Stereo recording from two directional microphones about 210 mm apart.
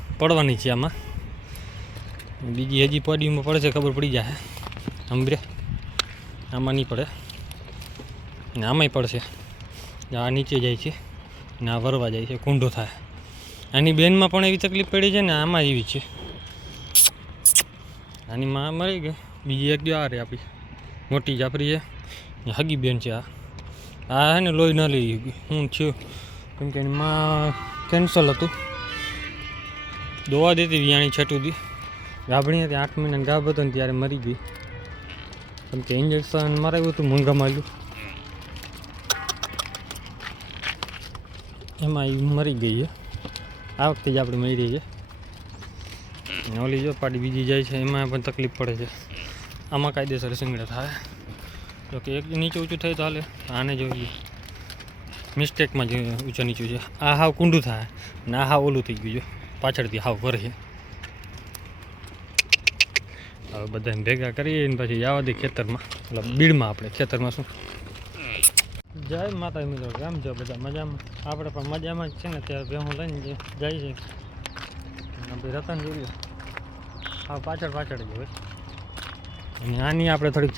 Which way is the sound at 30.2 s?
5° right (ahead or behind).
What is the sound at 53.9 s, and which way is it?
Speech, 25° right (ahead or behind).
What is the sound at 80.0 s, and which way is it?
Speech, 10° right (ahead or behind).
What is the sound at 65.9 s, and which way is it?
Speech, 20° left (ahead or behind).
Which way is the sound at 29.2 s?
55° left (ahead or behind).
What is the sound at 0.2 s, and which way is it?
Speech, centre (ahead or behind).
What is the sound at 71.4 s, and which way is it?
Speech, 15° left (ahead or behind).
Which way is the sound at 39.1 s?
20° right (ahead or behind).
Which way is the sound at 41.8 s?
20° right (ahead or behind).